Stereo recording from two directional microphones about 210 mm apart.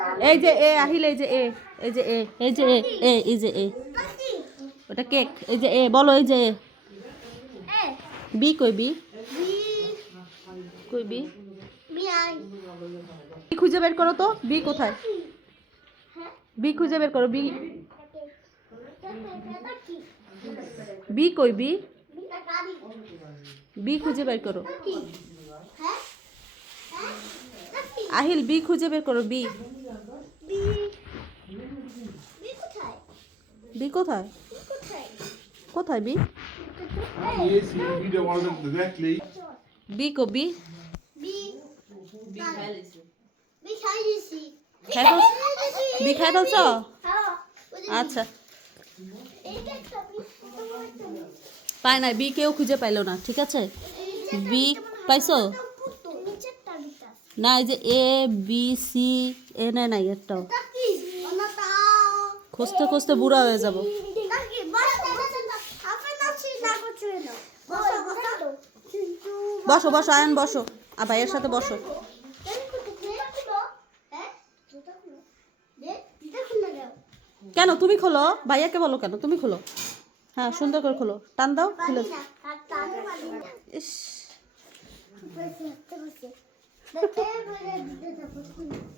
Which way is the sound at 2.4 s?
25° right (ahead or behind).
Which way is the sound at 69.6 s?
15° right (ahead or behind).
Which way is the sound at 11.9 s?
50° right (ahead or behind).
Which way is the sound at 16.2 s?
25° right (ahead or behind).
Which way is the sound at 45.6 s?
15° right (ahead or behind).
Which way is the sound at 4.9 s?
10° right (ahead or behind).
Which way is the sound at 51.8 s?
Centre (ahead or behind).